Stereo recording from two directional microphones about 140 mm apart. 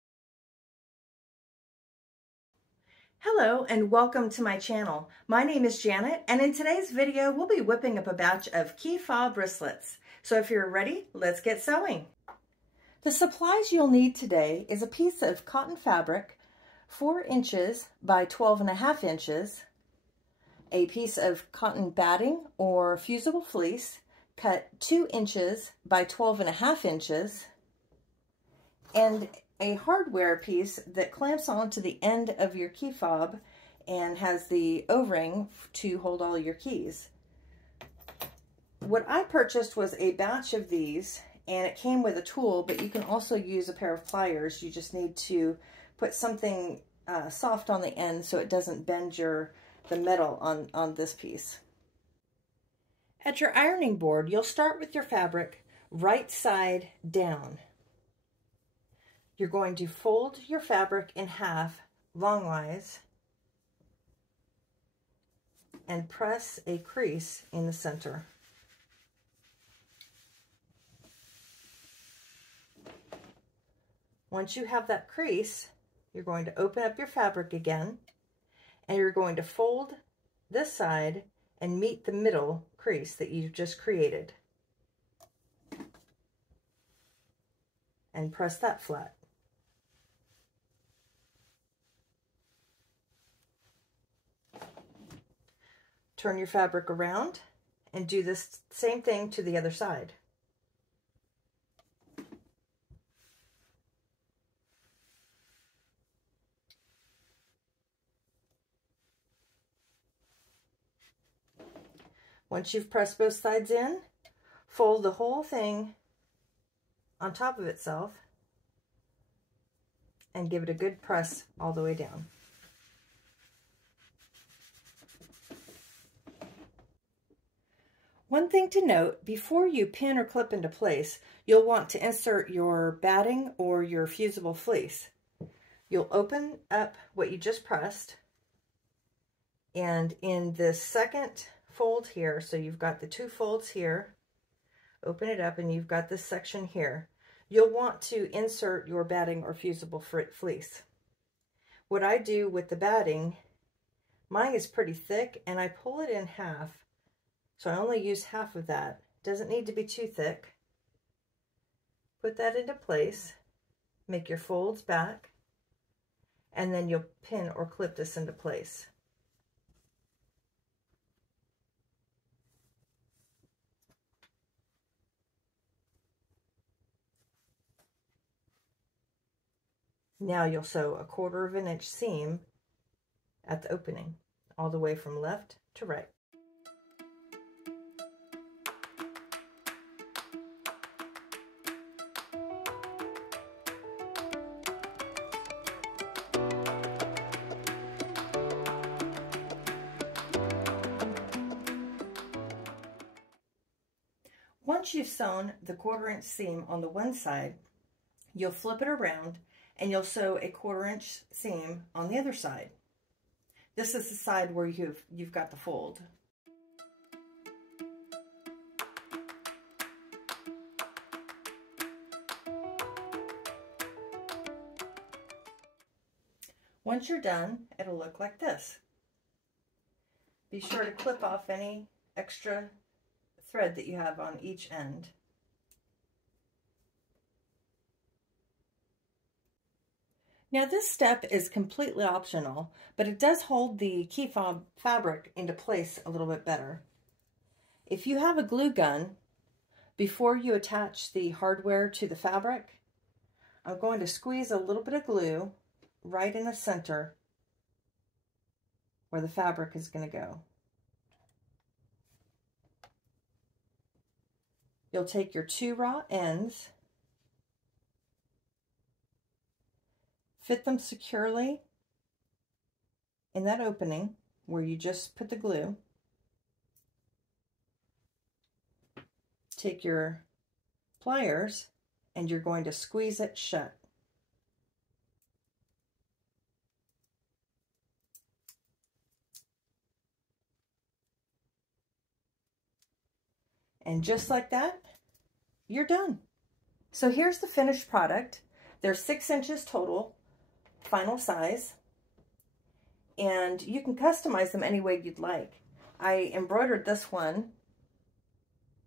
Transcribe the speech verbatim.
Hello and welcome to my channel. My name is Janet, and in today's video we'll be whipping up a batch of key fob wristlets. So if you're ready, let's get sewing. The supplies you'll need today is a piece of cotton fabric, four inches by twelve and a half inches, a piece of cotton batting or fusible fleece cut two inches by twelve and a half inches, and a hardware piece that clamps onto the end of your key fob and has the O-ring to hold all your keys. What I purchased was a batch of these, and it came with a tool, but you can also use a pair of pliers. You just need to put something uh, soft on the end so it doesn't bend your the metal on, on this piece. At your ironing board, you'll start with your fabric right side down. You're going to fold your fabric in half longwise and press a crease in the center. Once you have that crease, you're going to open up your fabric again, and you're going to fold this side and meet the middle crease that you've just created. And press that flat. Turn your fabric around and do this same thing to the other side. Once you've pressed both sides in, fold the whole thing on top of itself and give it a good press all the way down. One thing to note, before you pin or clip into place, you'll want to insert your batting or your fusible fleece. You'll open up what you just pressed, and in this second fold here, so you've got the two folds here, open it up and you've got this section here. You'll want to insert your batting or fusible fleece. What I do with the batting, mine is pretty thick, and I pull it in half. So I only use half of that. Doesn't need to be too thick. Put that into place, make your folds back, and then you'll pin or clip this into place. Now you'll sew a quarter of an inch seam at the opening, all the way from left to right. Once you've sewn the quarter inch seam on the one side, you'll flip it around and you'll sew a quarter inch seam on the other side. This is the side where you've, you've got the fold. Once you're done, it'll look like this. Be sure to clip off any extra thread that you have on each end. Now this step is completely optional, but it does hold the key fob fabric into place a little bit better. If you have a glue gun, before you attach the hardware to the fabric, I'm going to squeeze a little bit of glue right in the center where the fabric is going to go. You'll take your two raw ends, fit them securely in that opening where you just put the glue. Take your pliers and you're going to squeeze it shut. And just like that, you're done. So here's the finished product. There's six inches total, final size, and you can customize them any way you'd like. I embroidered this one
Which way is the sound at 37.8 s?
10° right (ahead or behind).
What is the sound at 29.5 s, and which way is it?
Speech, 25° left (ahead or behind).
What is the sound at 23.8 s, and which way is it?
Speech, 35° left (ahead or behind).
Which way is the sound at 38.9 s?
20° left (ahead or behind).